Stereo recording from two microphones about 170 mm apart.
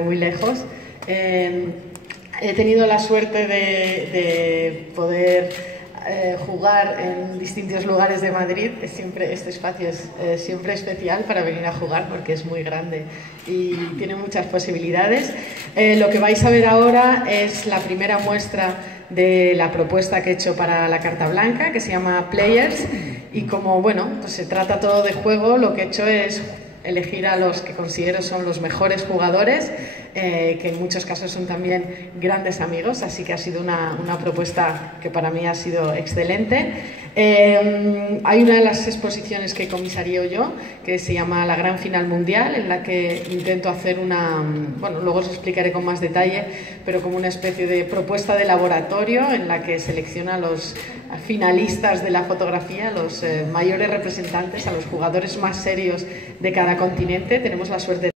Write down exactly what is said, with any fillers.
muy lejos. Eh, he tenido la suerte de, de poder eh, jugar en distintos lugares de Madrid. Siempre, este espacio es eh, siempre especial para venir a jugar porque es muy grande y tiene muchas posibilidades. Eh, lo que vais a ver ahora es la primera muestra de la propuesta que he hecho para la carta blanca, que se llama Players, y como bueno, pues se trata todo de juego, lo que he hecho es elegir a los que considero son los mejores jugadores, eh, que en muchos casos son también grandes amigos, así que ha sido una, una propuesta que para mí ha sido excelente. Eh, hay una de las exposiciones que comisarío yo, que se llama La Gran Final Mundial, en la que intento hacer una, bueno, luego os explicaré con más detalle, pero como una especie de propuesta de laboratorio en la que selecciona a los finalistas de la fotografía, los eh, mayores representantes, a los jugadores más serios de cada continente. Tenemos la suerte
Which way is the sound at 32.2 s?
60° right (ahead or behind).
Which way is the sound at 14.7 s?
50° right (ahead or behind).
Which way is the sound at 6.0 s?
60° right (ahead or behind).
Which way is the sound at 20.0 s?
65° right (ahead or behind).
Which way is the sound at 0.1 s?
60° right (ahead or behind).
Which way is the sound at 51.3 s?
55° right (ahead or behind).